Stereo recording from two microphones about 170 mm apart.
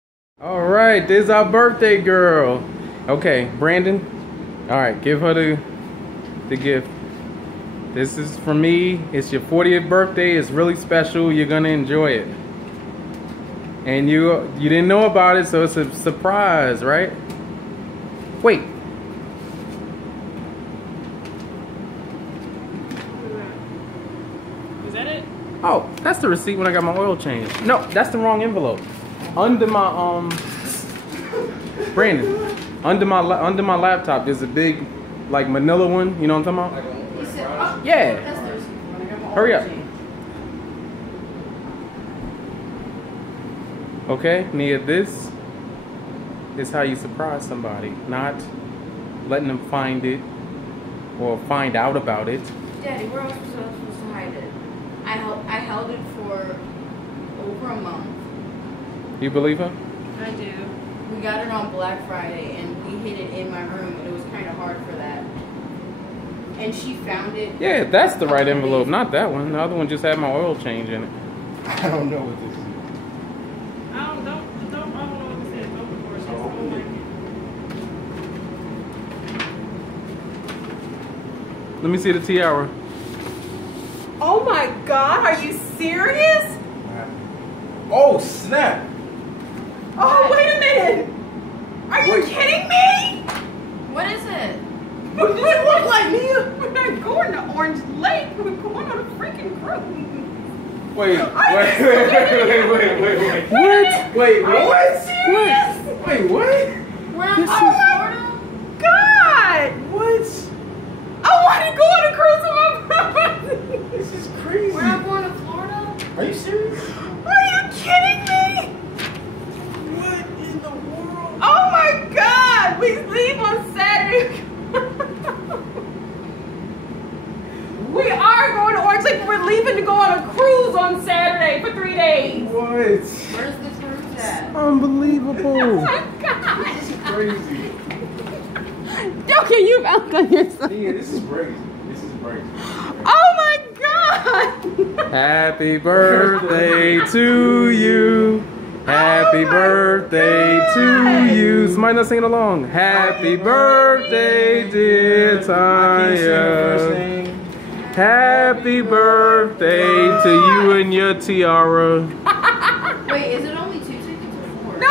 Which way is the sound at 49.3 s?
10° left (ahead or behind).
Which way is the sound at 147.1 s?
15° left (ahead or behind).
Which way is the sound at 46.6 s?
10° left (ahead or behind).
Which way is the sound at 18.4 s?
5° left (ahead or behind).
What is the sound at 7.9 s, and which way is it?
Speech, 5° left (ahead or behind).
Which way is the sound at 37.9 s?
5° left (ahead or behind).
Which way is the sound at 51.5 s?
10° left (ahead or behind).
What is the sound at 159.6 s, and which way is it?
Speech, 5° left (ahead or behind).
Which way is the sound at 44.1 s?
5° left (ahead or behind).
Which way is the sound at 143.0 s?
5° left (ahead or behind).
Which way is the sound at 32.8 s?
5° left (ahead or behind).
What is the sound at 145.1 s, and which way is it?
Mantra, 25° left (ahead or behind).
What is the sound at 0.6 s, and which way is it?
Speech, 10° left (ahead or behind).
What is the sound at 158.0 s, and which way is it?
Music, 15° left (ahead or behind).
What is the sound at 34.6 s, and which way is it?
Speech, 20° left (ahead or behind).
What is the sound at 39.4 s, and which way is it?
A man's voice, 5° left (ahead or behind).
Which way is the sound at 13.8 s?
5° left (ahead or behind).